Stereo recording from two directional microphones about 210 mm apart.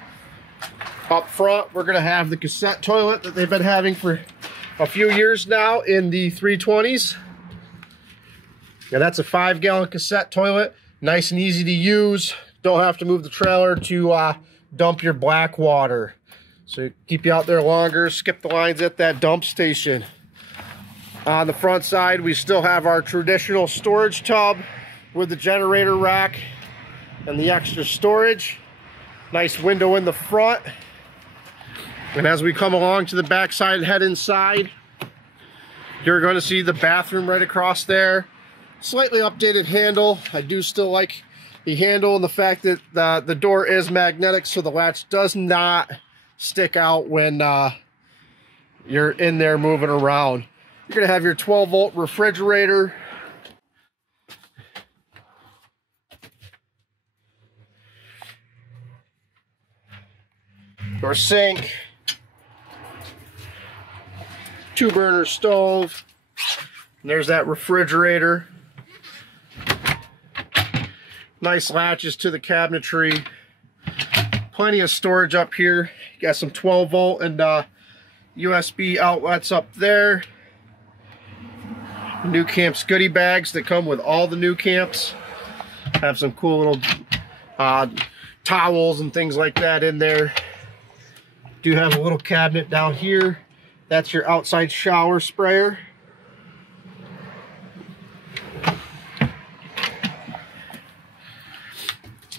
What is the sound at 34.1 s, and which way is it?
Speech, 30° right (ahead or behind).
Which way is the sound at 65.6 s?
10° right (ahead or behind).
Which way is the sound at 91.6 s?
10° right (ahead or behind).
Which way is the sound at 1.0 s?
5° left (ahead or behind).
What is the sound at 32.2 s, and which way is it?
Speech, 5° left (ahead or behind).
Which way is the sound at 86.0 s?
15° right (ahead or behind).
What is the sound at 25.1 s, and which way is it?
Speech, 10° left (ahead or behind).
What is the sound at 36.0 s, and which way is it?
Speech, centre (ahead or behind).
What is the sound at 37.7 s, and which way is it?
Speech, centre (ahead or behind).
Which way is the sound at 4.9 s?
5° left (ahead or behind).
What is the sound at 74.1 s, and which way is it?
Speech, 15° right (ahead or behind).